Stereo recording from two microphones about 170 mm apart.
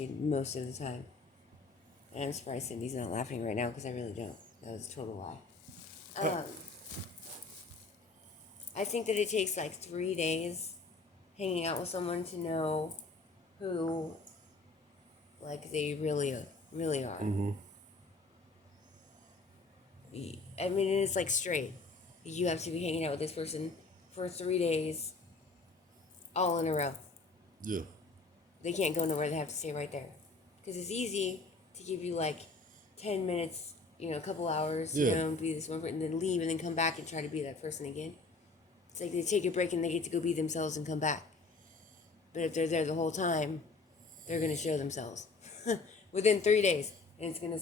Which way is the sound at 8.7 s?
40° left (ahead or behind).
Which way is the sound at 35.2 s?
40° left (ahead or behind).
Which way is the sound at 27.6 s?
55° right (ahead or behind).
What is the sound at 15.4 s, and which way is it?
Speech, 40° left (ahead or behind).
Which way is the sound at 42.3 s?
45° left (ahead or behind).